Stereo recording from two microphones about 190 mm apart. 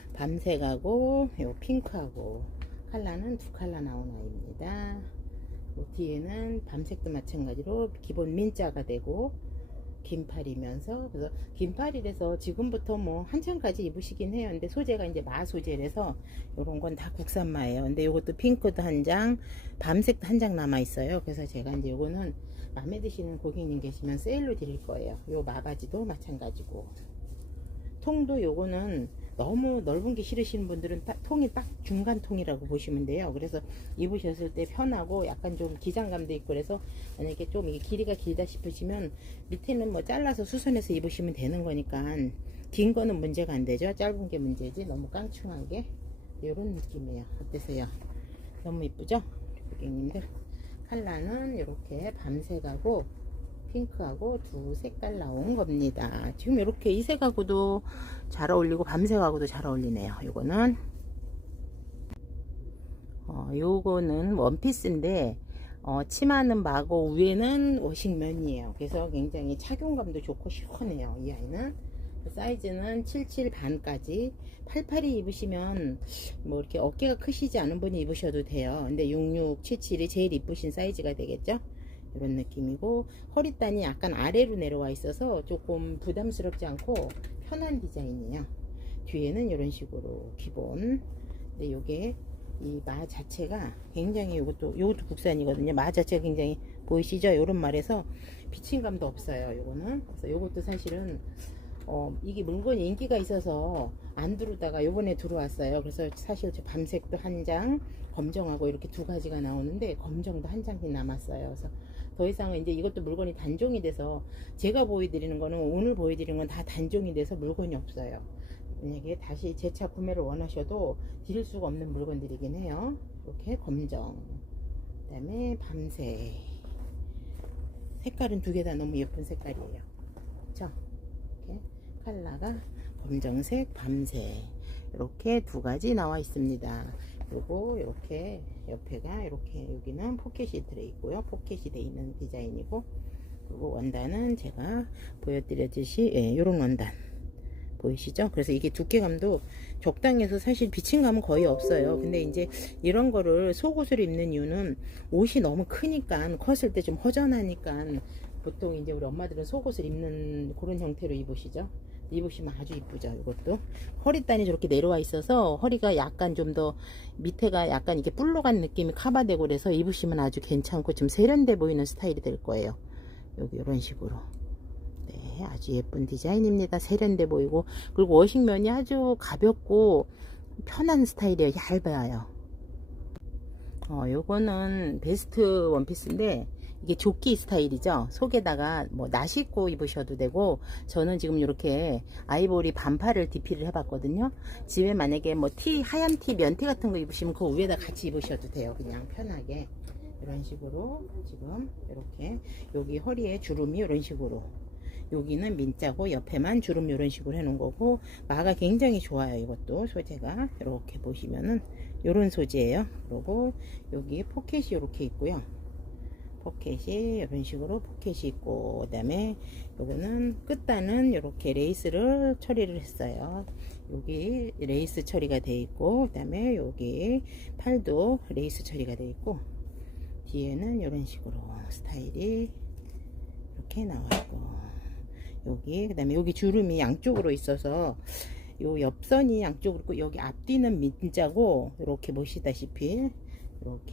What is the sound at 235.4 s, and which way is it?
Speech, 60° left (ahead or behind).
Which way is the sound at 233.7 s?
55° left (ahead or behind).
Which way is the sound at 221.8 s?
55° left (ahead or behind).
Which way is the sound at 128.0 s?
35° left (ahead or behind).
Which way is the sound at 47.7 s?
50° left (ahead or behind).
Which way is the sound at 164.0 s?
40° left (ahead or behind).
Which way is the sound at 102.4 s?
40° left (ahead or behind).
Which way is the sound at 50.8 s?
55° left (ahead or behind).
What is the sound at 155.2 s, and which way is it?
Speech, 50° left (ahead or behind).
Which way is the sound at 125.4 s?
40° left (ahead or behind).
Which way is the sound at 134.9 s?
15° left (ahead or behind).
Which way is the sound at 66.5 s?
15° left (ahead or behind).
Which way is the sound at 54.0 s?
45° left (ahead or behind).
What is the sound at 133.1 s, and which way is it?
Speech, 45° left (ahead or behind).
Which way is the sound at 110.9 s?
45° left (ahead or behind).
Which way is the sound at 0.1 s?
35° left (ahead or behind).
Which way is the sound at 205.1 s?
60° left (ahead or behind).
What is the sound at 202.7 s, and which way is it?
Speech, 50° left (ahead or behind).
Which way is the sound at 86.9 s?
35° left (ahead or behind).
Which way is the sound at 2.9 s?
50° left (ahead or behind).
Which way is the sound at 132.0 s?
45° left (ahead or behind).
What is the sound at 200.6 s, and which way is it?
Speech, 55° left (ahead or behind).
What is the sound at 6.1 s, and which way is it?
A woman's voice, 45° left (ahead or behind).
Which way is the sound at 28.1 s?
45° left (ahead or behind).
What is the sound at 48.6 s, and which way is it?
A woman's voice, 30° left (ahead or behind).